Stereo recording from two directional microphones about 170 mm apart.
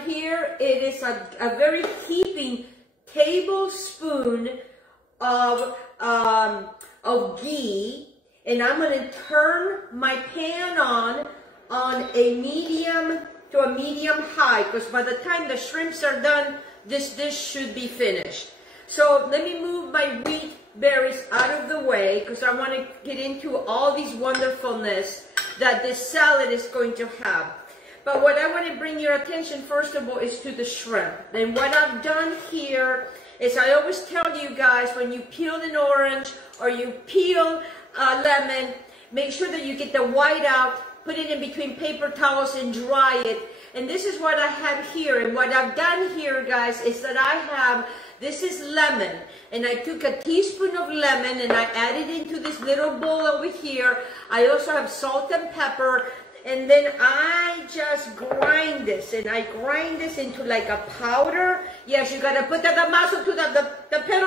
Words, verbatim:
Here it is a, a very heaping tablespoon of, um, of ghee, and I'm going to turn my pan on on a medium to a medium high, because by the time the shrimps are done, this dish should be finished. So let me move my wheat berries out of the way, because I want to get into all these wonderfulness that this salad is going to have. But what I want to bring your attention first of all is to the shrimp. And what I've done here is, I always tell you guys, when you peel an orange or you peel a lemon, make sure that you get the white out, put it in between paper towels and dry it. And this is what I have here. And what I've done here, guys, is that I have, this is lemon. And I took a teaspoon of lemon and I added into this little bowl over here. I also have salt and pepper. And then I just grind this, and I grind this into like a powder. Yes, you gotta put the, the muscle to the, the, the pedal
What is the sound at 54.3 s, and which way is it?
A woman's voice, centre (ahead or behind).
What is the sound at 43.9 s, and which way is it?
A woman's voice, 5° left (ahead or behind).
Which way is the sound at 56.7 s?
5° left (ahead or behind).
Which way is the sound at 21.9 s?
10° left (ahead or behind).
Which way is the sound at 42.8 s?
Centre (ahead or behind).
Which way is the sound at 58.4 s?
Centre (ahead or behind).